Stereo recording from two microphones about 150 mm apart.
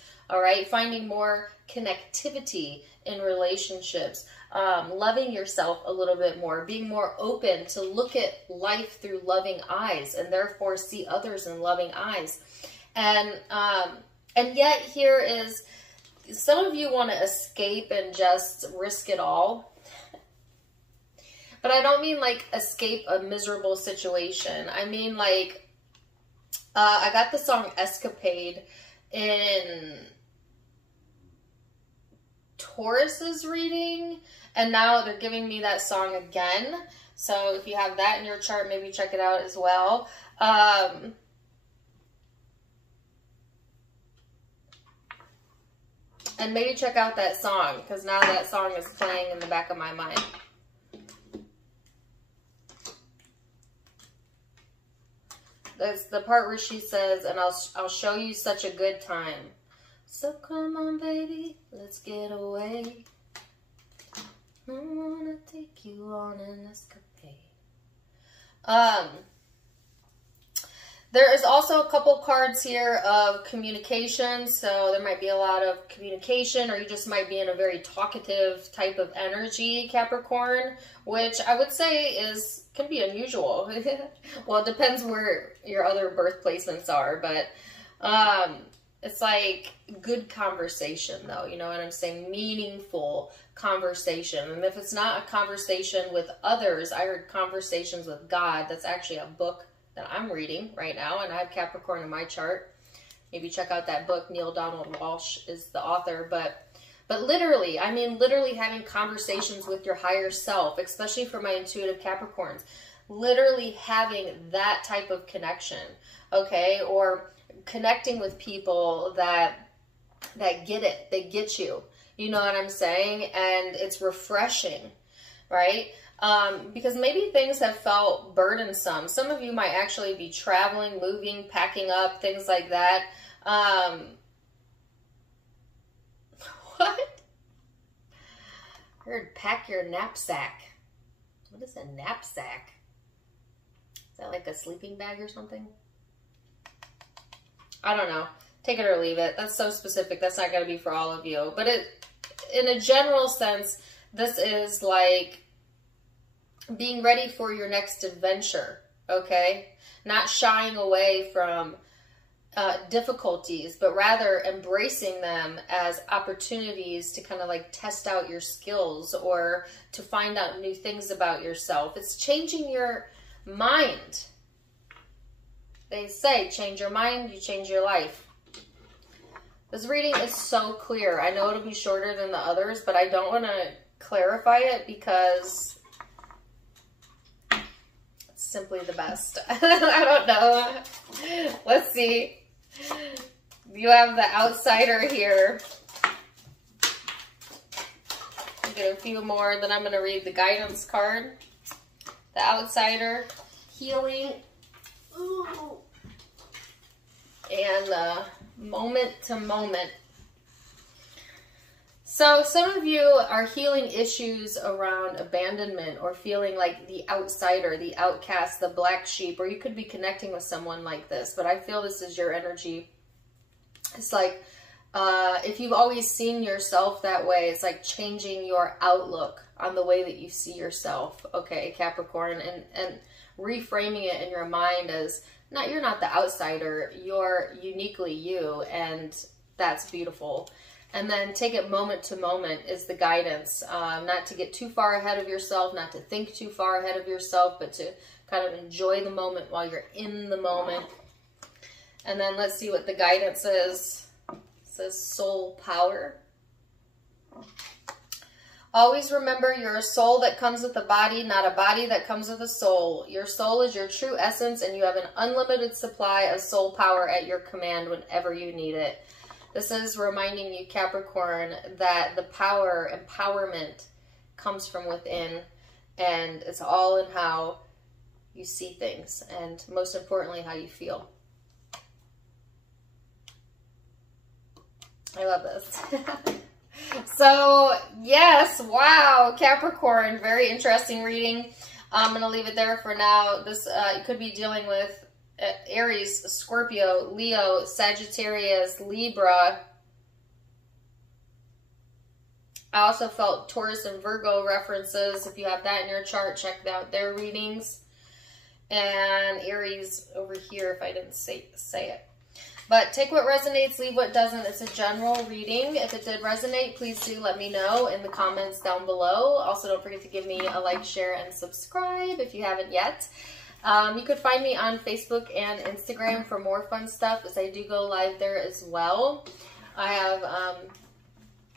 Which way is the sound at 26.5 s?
Centre (ahead or behind).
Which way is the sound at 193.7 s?
5° right (ahead or behind).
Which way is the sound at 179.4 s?
Centre (ahead or behind).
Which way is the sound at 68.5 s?
5° right (ahead or behind).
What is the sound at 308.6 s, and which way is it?
Speech, 5° right (ahead or behind).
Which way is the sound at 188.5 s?
5° right (ahead or behind).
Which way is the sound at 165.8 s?
5° right (ahead or behind).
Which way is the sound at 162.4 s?
5° right (ahead or behind).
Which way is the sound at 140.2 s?
Centre (ahead or behind).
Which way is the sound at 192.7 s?
5° right (ahead or behind).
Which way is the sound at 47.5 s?
Centre (ahead or behind).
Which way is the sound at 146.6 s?
Centre (ahead or behind).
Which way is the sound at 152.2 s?
5° right (ahead or behind).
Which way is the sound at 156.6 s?
5° right (ahead or behind).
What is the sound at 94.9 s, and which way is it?
A woman's voice, 5° right (ahead or behind).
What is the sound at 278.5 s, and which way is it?
A woman's voice, 5° right (ahead or behind).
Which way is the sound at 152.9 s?
5° right (ahead or behind).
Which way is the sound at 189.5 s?
Centre (ahead or behind).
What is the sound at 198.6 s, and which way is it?
Speech, 5° right (ahead or behind).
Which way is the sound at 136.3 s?
5° right (ahead or behind).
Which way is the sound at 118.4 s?
Centre (ahead or behind).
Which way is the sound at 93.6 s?
5° right (ahead or behind).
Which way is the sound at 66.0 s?
Centre (ahead or behind).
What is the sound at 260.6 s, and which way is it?
A woman's voice, 5° right (ahead or behind).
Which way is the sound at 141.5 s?
Centre (ahead or behind).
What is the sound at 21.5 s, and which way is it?
A woman's voice, 5° right (ahead or behind).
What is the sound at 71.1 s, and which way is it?
Speech, centre (ahead or behind).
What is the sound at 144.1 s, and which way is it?
Speech, 5° right (ahead or behind).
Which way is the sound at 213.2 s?
5° right (ahead or behind).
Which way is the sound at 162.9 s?
Centre (ahead or behind).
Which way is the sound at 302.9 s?
Centre (ahead or behind).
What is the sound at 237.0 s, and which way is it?
A woman's voice, 5° right (ahead or behind).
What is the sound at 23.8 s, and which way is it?
Speech, 5° right (ahead or behind).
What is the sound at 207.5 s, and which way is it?
Speech, 10° right (ahead or behind).